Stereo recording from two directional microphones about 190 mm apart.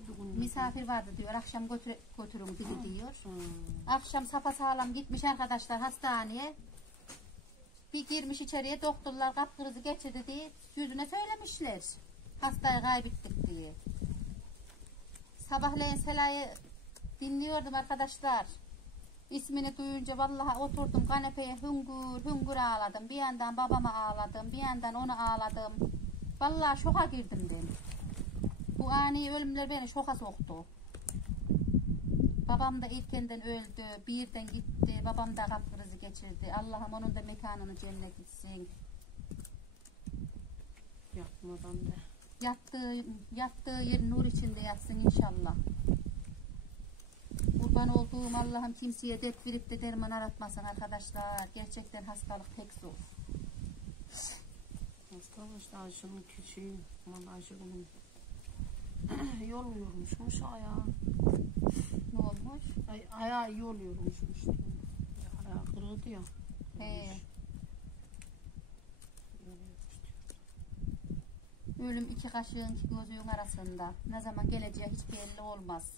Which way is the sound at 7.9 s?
20° left (ahead or behind).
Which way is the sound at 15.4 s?
20° left (ahead or behind).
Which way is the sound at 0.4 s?
15° left (ahead or behind).